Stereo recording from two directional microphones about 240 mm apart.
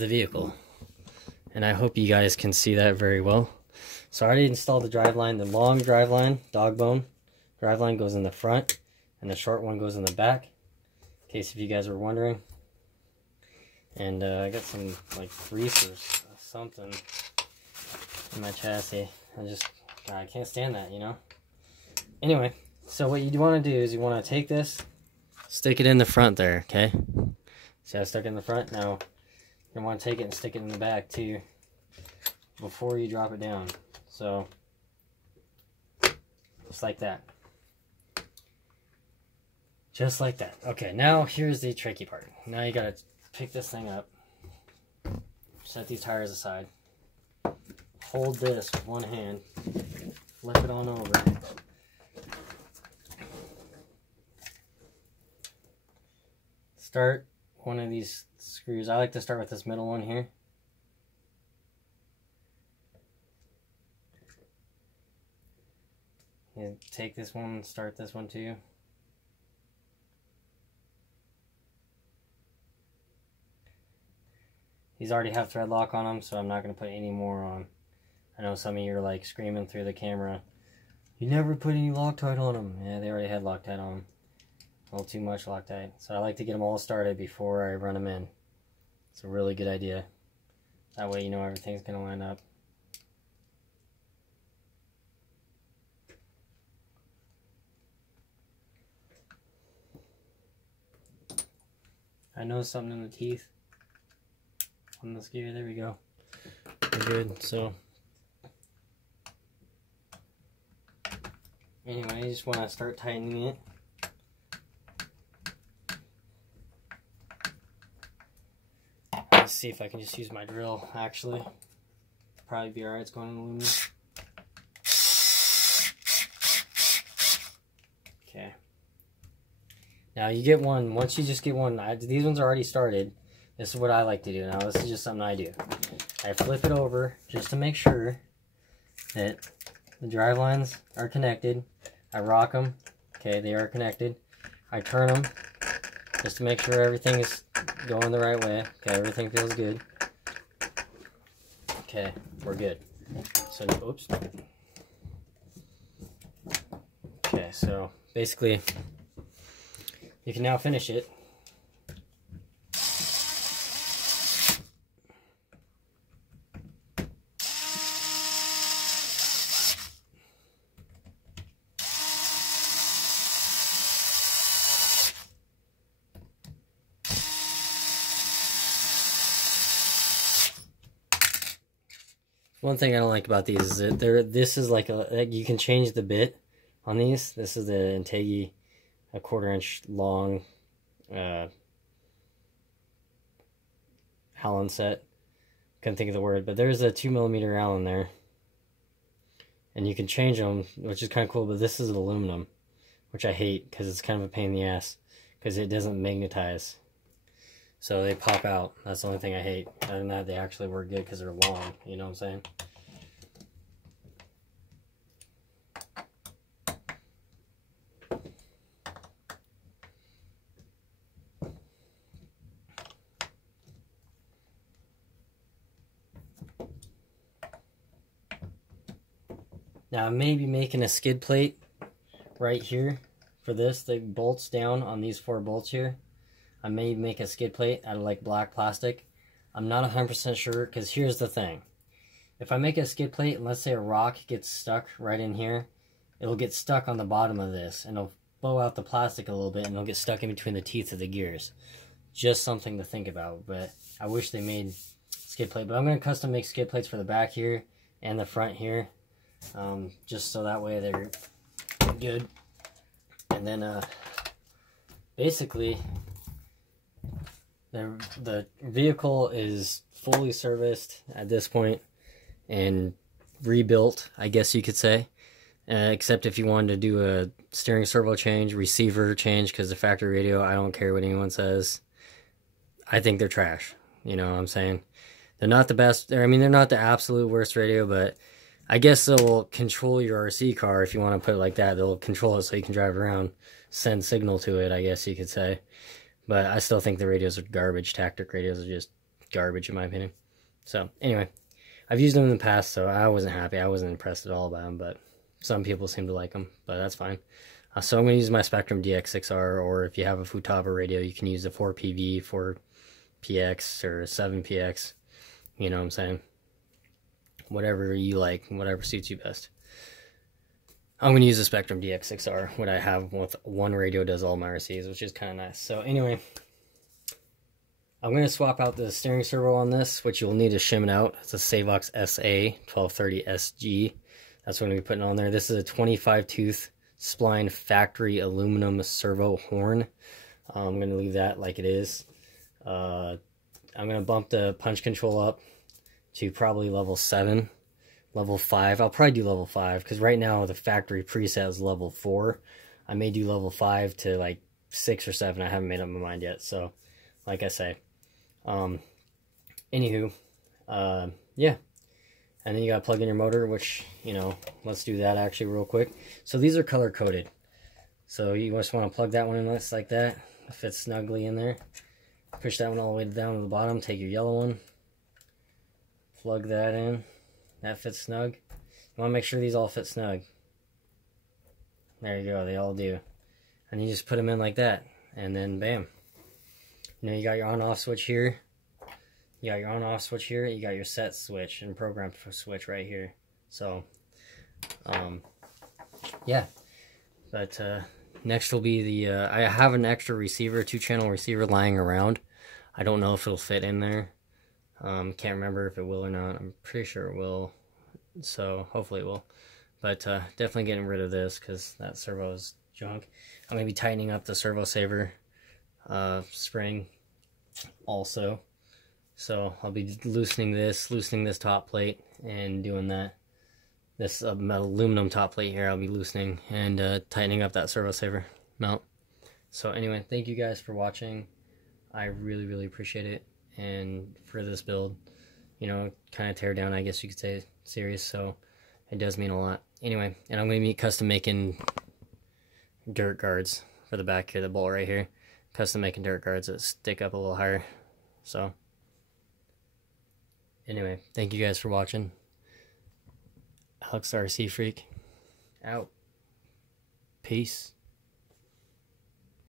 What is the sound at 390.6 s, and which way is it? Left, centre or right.
Speech, right.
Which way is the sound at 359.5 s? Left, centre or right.
Right.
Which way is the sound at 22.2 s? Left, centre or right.
Right.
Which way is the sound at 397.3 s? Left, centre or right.
Right.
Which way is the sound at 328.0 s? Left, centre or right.
Right.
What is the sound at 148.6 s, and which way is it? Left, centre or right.
Speech, centre.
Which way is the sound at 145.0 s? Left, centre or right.
Centre.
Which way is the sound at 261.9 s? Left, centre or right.
Right.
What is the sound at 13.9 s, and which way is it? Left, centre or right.
Speech, right.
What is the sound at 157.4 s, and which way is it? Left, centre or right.
Speech, centre.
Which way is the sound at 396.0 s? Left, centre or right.
Right.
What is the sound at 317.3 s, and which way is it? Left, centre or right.
Speech, right.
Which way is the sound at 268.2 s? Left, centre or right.
Centre.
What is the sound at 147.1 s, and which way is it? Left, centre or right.
Speech, centre.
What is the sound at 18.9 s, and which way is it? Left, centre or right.
Speech, right.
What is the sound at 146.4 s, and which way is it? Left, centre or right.
Speech, right.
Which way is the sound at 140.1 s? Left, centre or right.
Centre.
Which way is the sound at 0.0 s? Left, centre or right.
Right.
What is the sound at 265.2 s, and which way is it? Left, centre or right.
Speech, right.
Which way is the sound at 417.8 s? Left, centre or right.
Right.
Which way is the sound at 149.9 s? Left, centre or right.
Centre.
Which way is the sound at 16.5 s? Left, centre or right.
Right.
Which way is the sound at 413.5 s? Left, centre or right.
Right.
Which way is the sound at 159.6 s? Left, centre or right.
Right.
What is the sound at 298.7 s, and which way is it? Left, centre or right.
Speech, right.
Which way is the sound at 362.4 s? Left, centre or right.
Right.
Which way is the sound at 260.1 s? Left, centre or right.
Centre.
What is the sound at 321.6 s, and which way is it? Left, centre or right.
Speech, right.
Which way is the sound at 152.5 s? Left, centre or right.
Centre.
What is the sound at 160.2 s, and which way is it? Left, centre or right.
Speech, right.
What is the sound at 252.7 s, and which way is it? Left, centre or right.
Speech, right.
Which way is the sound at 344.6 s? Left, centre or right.
Right.